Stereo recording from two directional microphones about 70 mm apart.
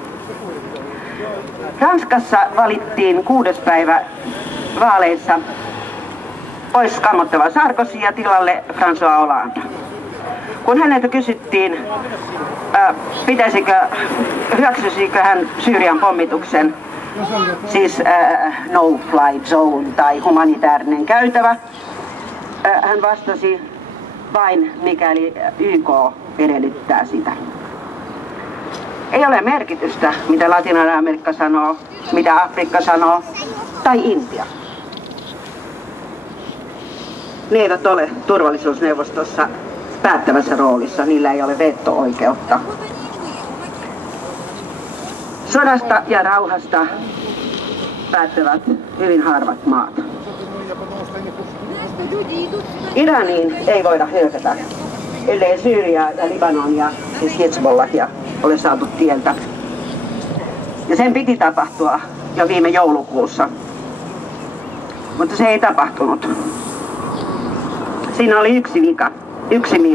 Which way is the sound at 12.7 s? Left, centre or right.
Centre.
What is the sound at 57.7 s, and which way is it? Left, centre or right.
Speech, right.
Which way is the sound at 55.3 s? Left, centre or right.
Left.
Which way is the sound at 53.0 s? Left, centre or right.
Left.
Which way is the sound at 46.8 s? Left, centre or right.
Right.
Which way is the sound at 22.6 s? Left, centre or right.
Right.